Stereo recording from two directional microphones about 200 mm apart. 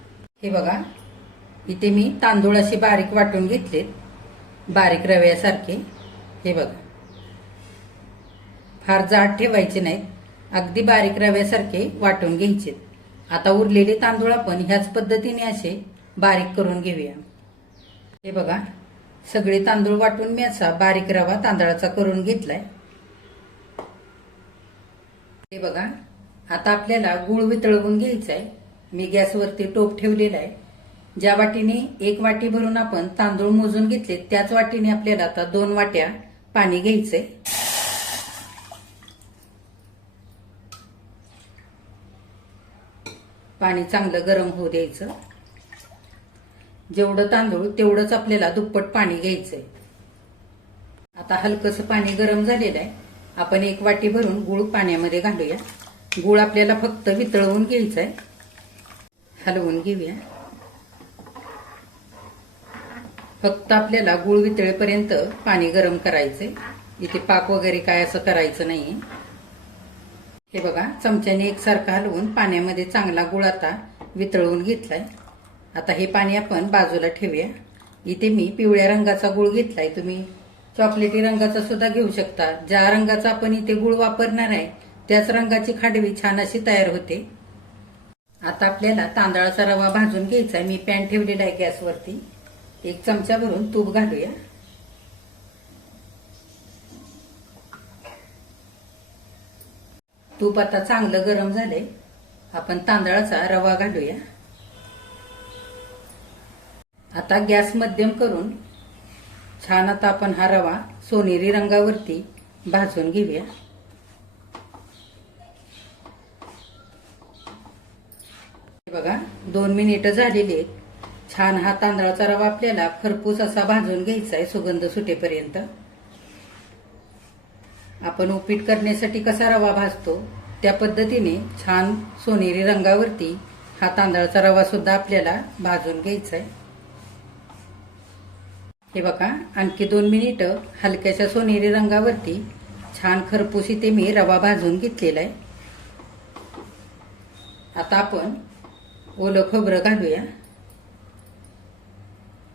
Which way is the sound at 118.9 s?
50° right (ahead or behind).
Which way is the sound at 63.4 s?
50° right (ahead or behind).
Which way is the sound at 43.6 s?
50° right (ahead or behind).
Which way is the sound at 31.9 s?
55° right (ahead or behind).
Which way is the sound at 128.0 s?
50° right (ahead or behind).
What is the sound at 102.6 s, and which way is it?
A woman's voice, 50° right (ahead or behind).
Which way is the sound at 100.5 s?
55° right (ahead or behind).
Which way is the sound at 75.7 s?
55° right (ahead or behind).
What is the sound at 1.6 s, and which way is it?
A woman's voice, 50° right (ahead or behind).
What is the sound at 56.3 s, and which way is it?
Speech, 50° right (ahead or behind).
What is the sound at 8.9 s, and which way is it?
A woman's voice, 50° right (ahead or behind).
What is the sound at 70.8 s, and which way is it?
Speech, 50° right (ahead or behind).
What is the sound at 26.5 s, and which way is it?
Speech, 50° right (ahead or behind).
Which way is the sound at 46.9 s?
55° right (ahead or behind).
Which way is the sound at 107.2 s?
50° right (ahead or behind).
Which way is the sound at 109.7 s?
50° right (ahead or behind).